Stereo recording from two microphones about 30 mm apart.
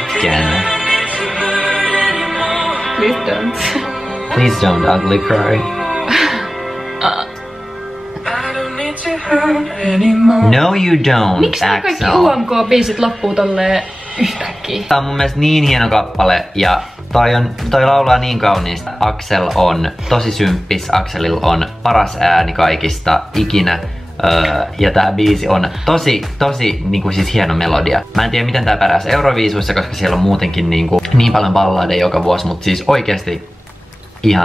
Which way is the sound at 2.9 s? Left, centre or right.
Centre.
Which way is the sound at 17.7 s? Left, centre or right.
Centre.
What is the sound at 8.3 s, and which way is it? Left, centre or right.
Music, centre.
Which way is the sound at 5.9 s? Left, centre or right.
Centre.